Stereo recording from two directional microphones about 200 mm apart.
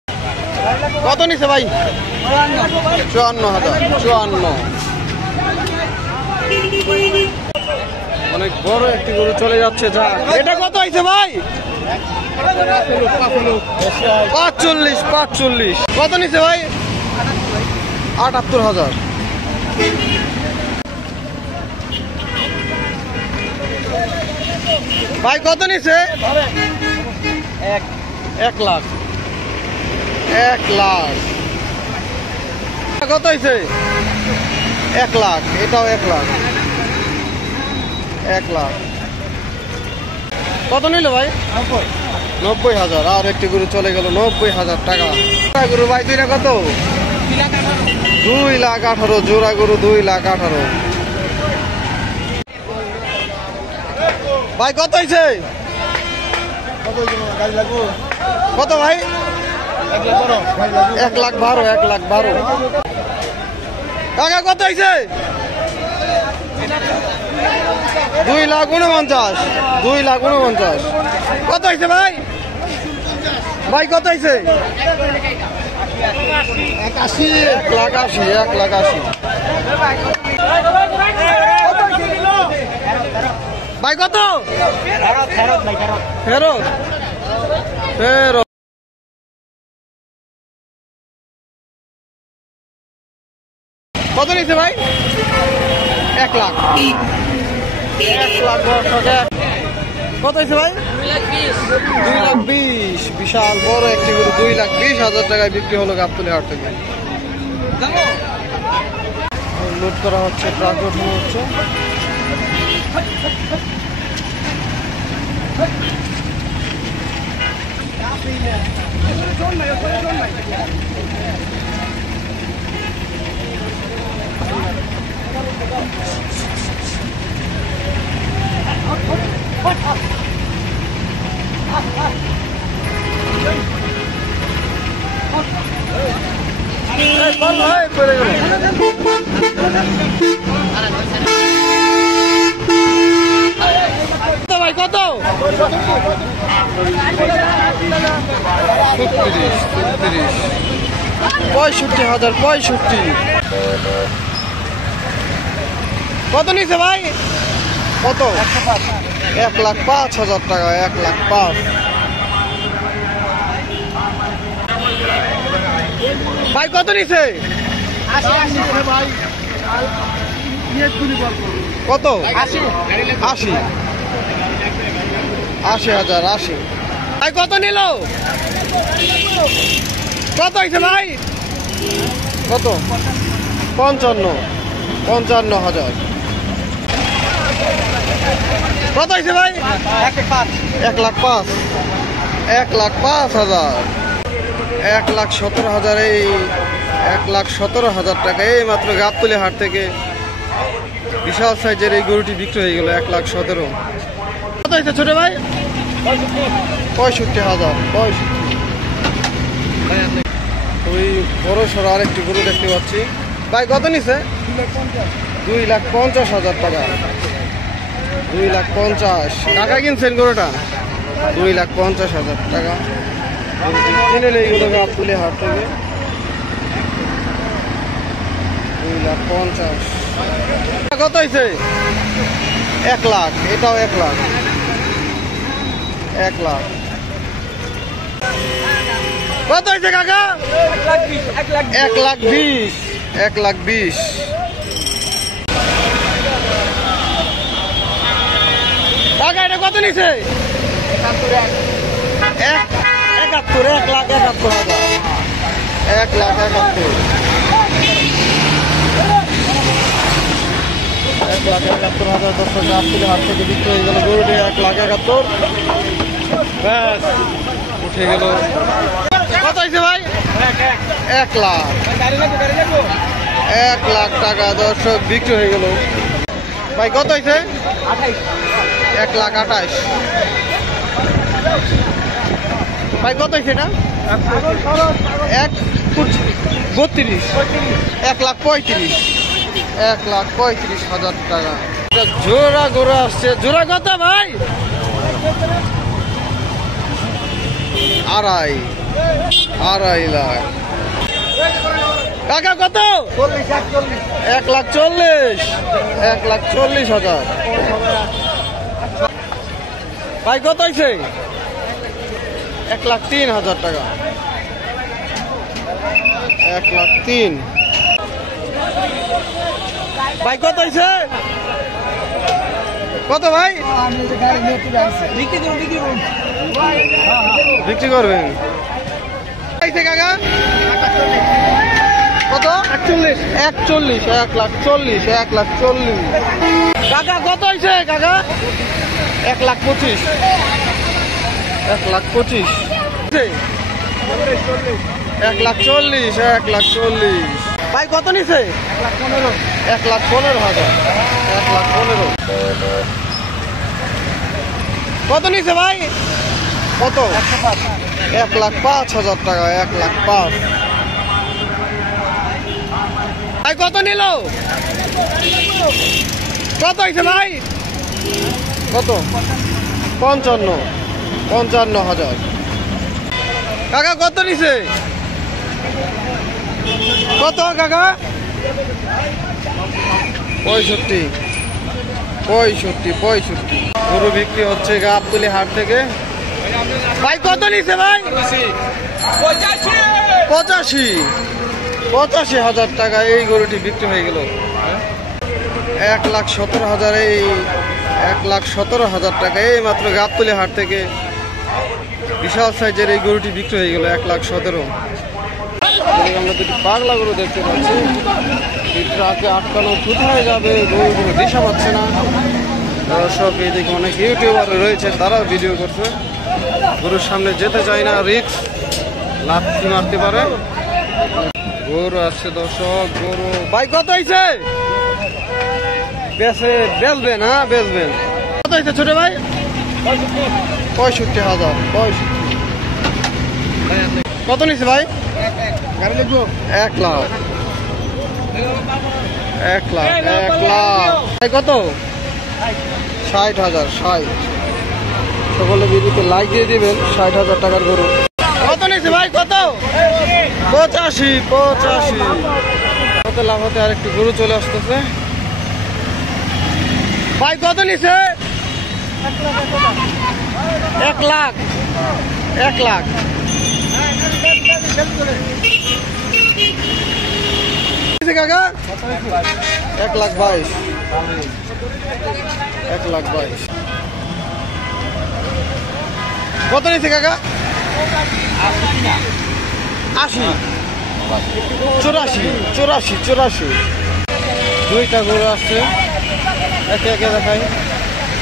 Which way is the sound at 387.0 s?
5° left (ahead or behind).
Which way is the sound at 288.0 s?
Centre (ahead or behind).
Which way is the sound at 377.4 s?
5° right (ahead or behind).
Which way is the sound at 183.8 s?
5° left (ahead or behind).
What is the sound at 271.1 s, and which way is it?
Speech, centre (ahead or behind).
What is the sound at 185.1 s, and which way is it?
Speech, 5° left (ahead or behind).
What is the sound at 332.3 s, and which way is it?
Speech, centre (ahead or behind).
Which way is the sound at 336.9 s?
10° left (ahead or behind).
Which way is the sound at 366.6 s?
5° left (ahead or behind).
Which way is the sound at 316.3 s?
60° right (ahead or behind).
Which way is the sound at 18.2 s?
5° right (ahead or behind).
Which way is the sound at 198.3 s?
Centre (ahead or behind).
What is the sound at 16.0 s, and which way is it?
Speech, centre (ahead or behind).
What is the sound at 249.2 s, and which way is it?
A man's voice, 5° left (ahead or behind).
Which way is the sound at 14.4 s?
Centre (ahead or behind).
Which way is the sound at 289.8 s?
Centre (ahead or behind).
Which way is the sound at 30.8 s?
Centre (ahead or behind).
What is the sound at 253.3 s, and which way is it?
A man's voice, 10° left (ahead or behind).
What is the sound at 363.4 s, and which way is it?
Speech, 5° left (ahead or behind).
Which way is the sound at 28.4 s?
5° left (ahead or behind).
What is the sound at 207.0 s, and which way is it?
Speech, centre (ahead or behind).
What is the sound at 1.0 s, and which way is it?
Speech, centre (ahead or behind).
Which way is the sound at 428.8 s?
5° left (ahead or behind).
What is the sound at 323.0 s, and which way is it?
Speech, 5° right (ahead or behind).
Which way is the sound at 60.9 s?
5° left (ahead or behind).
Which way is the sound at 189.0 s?
5° left (ahead or behind).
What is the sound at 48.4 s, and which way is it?
Speech, 5° right (ahead or behind).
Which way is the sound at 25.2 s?
Centre (ahead or behind).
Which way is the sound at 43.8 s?
5° left (ahead or behind).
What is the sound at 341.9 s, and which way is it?
Speech, 5° left (ahead or behind).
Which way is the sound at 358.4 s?
Centre (ahead or behind).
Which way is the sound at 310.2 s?
10° left (ahead or behind).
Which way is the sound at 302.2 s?
5° left (ahead or behind).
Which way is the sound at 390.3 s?
Centre (ahead or behind).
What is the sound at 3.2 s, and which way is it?
Speech, centre (ahead or behind).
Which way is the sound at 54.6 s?
Centre (ahead or behind).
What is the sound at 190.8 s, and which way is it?
Speech, centre (ahead or behind).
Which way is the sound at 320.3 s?
10° left (ahead or behind).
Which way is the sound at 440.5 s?
5° left (ahead or behind).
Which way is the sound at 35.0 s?
Centre (ahead or behind).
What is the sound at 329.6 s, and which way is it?
Speech, 5° right (ahead or behind).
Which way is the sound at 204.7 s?
5° left (ahead or behind).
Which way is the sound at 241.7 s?
5° left (ahead or behind).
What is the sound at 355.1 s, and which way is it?
Speech, 5° left (ahead or behind).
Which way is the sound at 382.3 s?
5° left (ahead or behind).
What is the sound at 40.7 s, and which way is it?
Speech, 10° left (ahead or behind).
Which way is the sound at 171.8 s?
Centre (ahead or behind).